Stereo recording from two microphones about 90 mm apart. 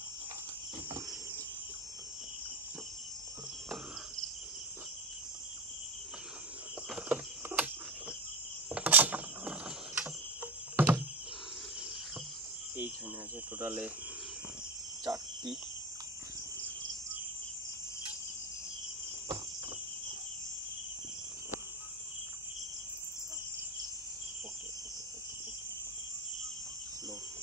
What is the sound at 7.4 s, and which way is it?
Cricket, 15° right (ahead or behind).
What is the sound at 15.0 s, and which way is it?
Cricket, 55° right (ahead or behind).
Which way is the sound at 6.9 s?
15° right (ahead or behind).